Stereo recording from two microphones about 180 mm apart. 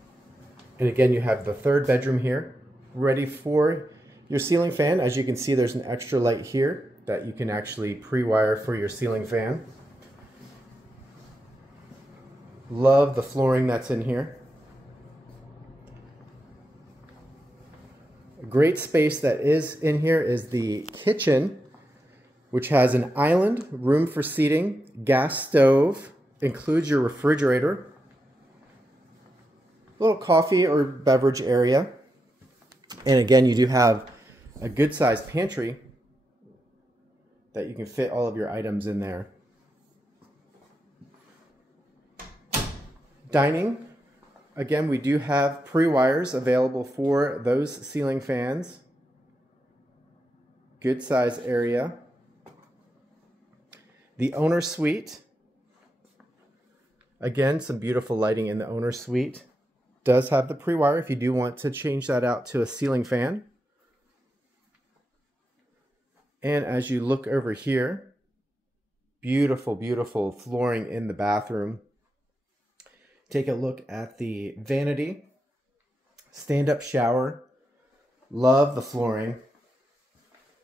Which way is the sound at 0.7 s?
10° right (ahead or behind).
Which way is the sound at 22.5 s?
10° right (ahead or behind).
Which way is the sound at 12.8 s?
10° right (ahead or behind).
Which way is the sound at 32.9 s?
20° right (ahead or behind).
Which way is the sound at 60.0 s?
10° right (ahead or behind).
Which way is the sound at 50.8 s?
10° right (ahead or behind).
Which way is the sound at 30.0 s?
20° right (ahead or behind).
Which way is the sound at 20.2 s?
10° right (ahead or behind).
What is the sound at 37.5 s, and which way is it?
Speech, 15° right (ahead or behind).